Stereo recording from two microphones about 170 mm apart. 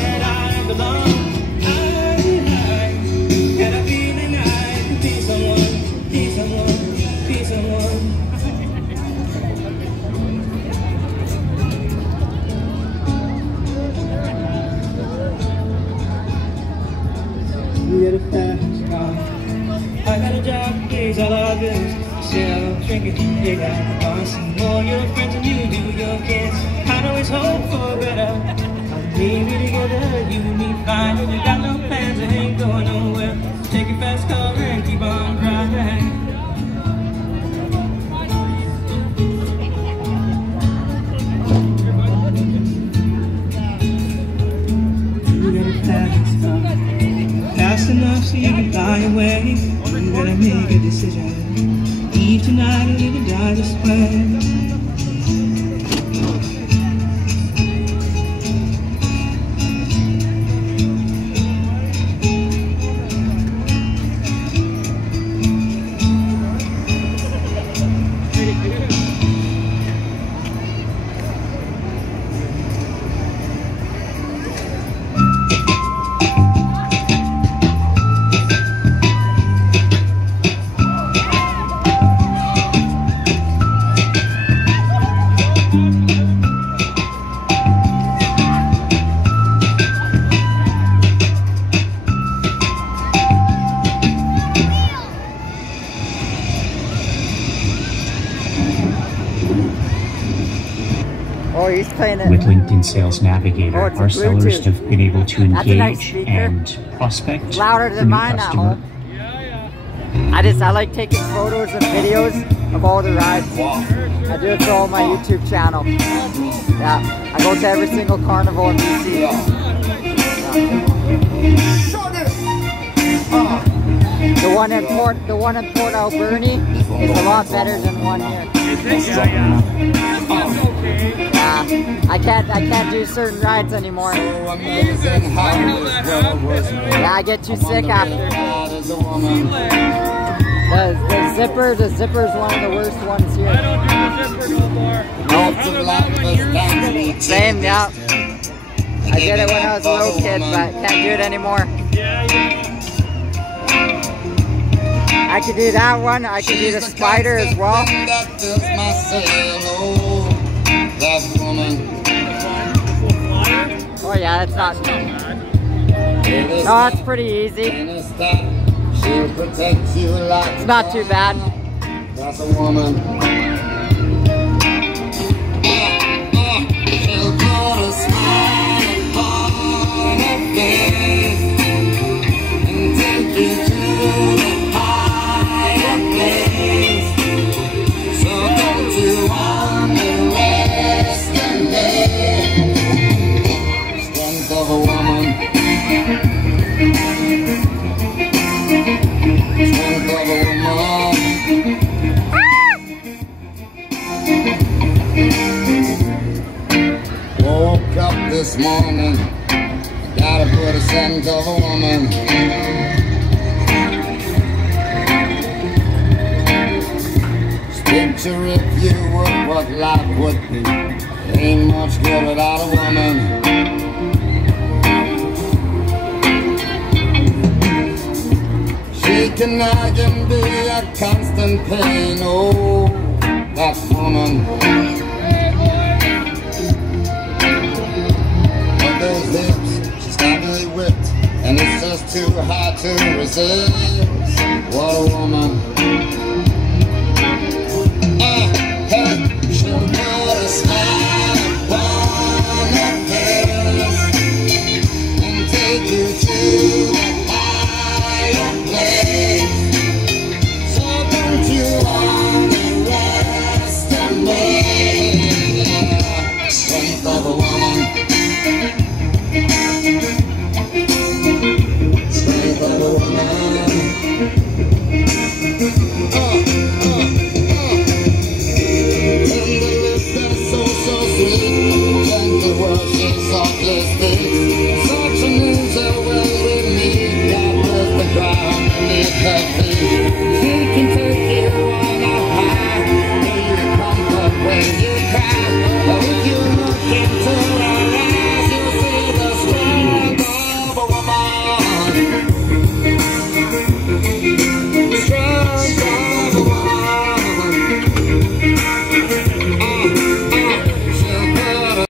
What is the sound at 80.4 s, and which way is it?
Music, 5° right (ahead or behind).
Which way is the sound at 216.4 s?
Centre (ahead or behind).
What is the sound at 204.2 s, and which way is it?
Music, centre (ahead or behind).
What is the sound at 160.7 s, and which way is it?
Music, centre (ahead or behind).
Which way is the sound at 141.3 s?
30° left (ahead or behind).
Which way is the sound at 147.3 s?
5° left (ahead or behind).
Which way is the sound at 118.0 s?
25° left (ahead or behind).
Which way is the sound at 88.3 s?
10° right (ahead or behind).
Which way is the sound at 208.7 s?
Centre (ahead or behind).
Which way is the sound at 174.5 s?
15° right (ahead or behind).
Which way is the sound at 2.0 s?
90° left.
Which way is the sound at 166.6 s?
10° right (ahead or behind).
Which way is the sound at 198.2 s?
Centre (ahead or behind).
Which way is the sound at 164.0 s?
Centre (ahead or behind).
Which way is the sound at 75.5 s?
10° right (ahead or behind).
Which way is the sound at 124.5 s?
25° left (ahead or behind).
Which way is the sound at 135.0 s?
10° right (ahead or behind).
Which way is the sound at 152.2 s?
5° right (ahead or behind).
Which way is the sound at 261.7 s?
10° left (ahead or behind).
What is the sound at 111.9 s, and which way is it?
Speech, 15° left (ahead or behind).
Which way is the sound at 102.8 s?
Centre (ahead or behind).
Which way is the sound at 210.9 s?
5° right (ahead or behind).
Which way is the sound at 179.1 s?
Centre (ahead or behind).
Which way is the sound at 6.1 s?
60° left (ahead or behind).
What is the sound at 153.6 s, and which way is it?
Music, 5° right (ahead or behind).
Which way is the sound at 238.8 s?
Centre (ahead or behind).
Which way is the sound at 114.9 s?
20° left (ahead or behind).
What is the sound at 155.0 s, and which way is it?
Music, centre (ahead or behind).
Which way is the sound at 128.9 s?
90° left.